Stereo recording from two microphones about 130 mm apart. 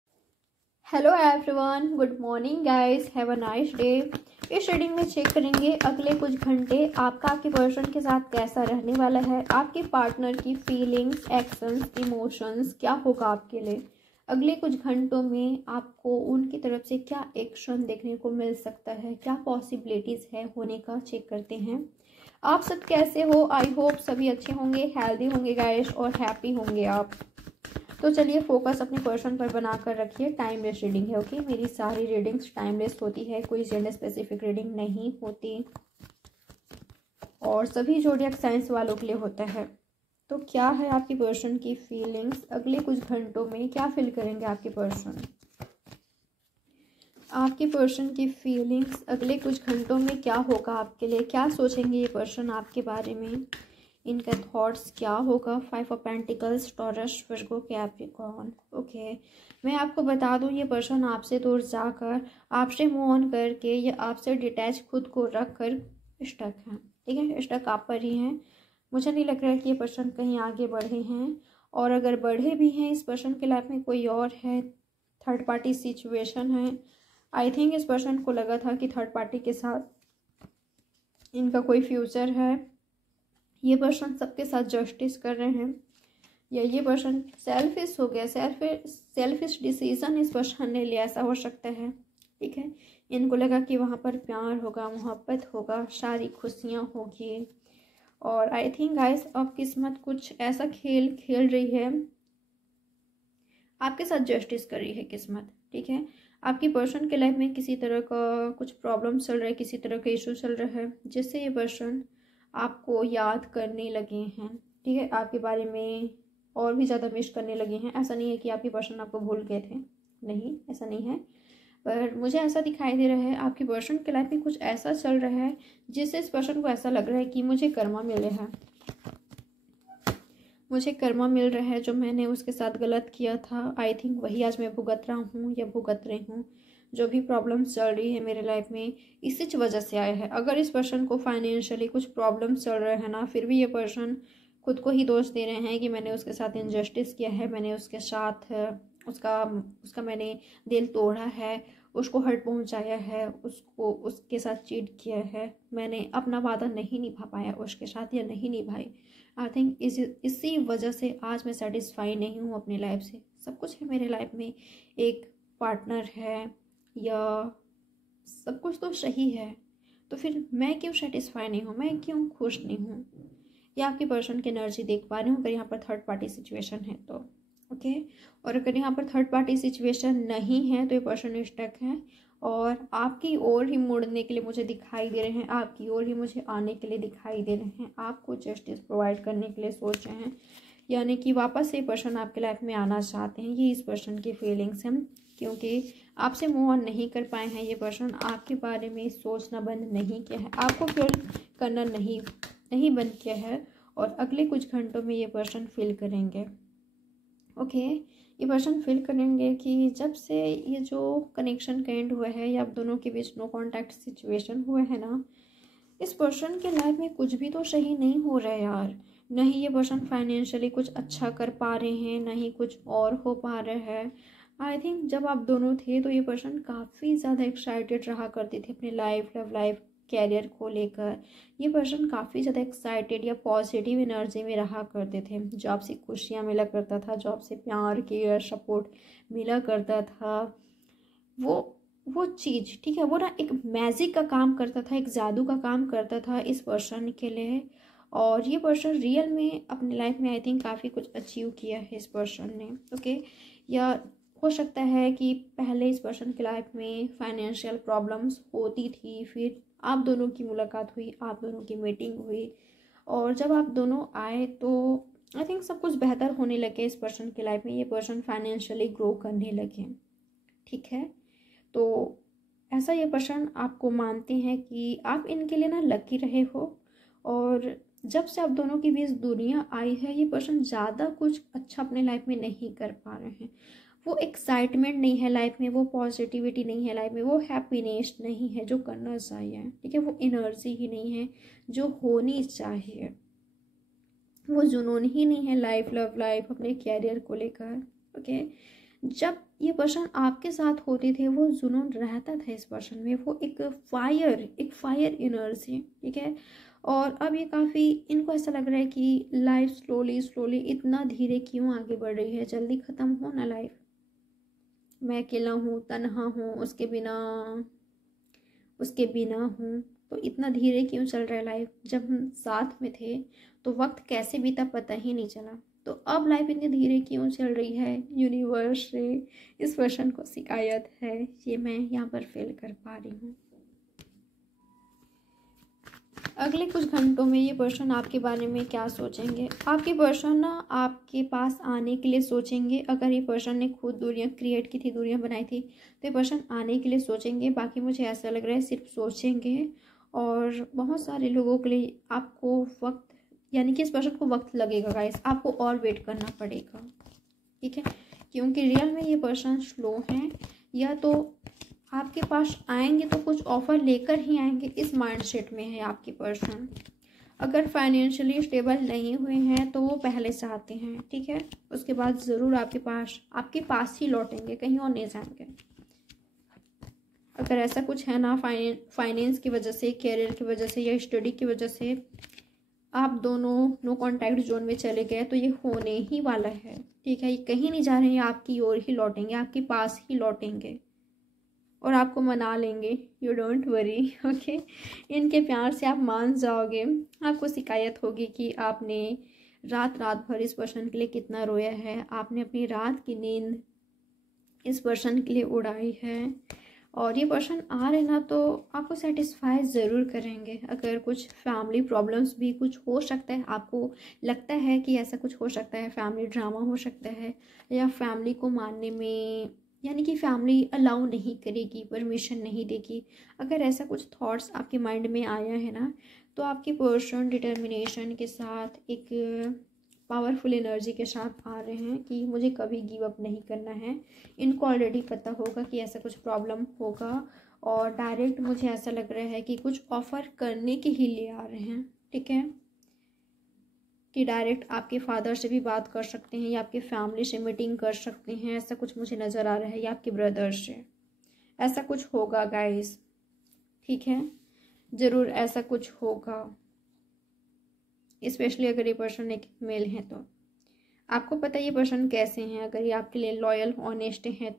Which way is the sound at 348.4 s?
Centre (ahead or behind).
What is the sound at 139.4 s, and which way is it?
Speech, centre (ahead or behind).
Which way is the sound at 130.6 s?
Centre (ahead or behind).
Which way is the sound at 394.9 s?
Centre (ahead or behind).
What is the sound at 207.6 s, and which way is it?
A woman's voice, 5° right (ahead or behind).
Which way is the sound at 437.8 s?
15° right (ahead or behind).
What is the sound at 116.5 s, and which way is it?
A woman's voice, 10° right (ahead or behind).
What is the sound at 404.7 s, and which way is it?
Speech, 5° right (ahead or behind).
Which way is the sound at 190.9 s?
5° right (ahead or behind).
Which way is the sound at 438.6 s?
5° right (ahead or behind).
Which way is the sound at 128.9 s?
40° right (ahead or behind).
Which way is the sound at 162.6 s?
Centre (ahead or behind).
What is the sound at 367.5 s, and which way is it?
A woman's voice, 5° right (ahead or behind).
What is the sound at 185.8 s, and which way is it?
A woman's voice, 15° right (ahead or behind).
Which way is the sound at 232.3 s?
5° right (ahead or behind).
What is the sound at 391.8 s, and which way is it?
Speech, centre (ahead or behind).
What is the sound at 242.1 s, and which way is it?
Speech, 5° right (ahead or behind).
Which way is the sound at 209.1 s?
5° right (ahead or behind).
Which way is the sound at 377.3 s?
5° left (ahead or behind).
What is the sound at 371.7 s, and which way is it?
Speech, centre (ahead or behind).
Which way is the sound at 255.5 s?
5° right (ahead or behind).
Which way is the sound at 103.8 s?
5° right (ahead or behind).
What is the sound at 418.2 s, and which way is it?
Speech, centre (ahead or behind).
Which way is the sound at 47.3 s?
Centre (ahead or behind).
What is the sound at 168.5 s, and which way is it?
Speech, 5° right (ahead or behind).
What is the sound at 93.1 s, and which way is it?
A woman's voice, 5° right (ahead or behind).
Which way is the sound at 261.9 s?
15° right (ahead or behind).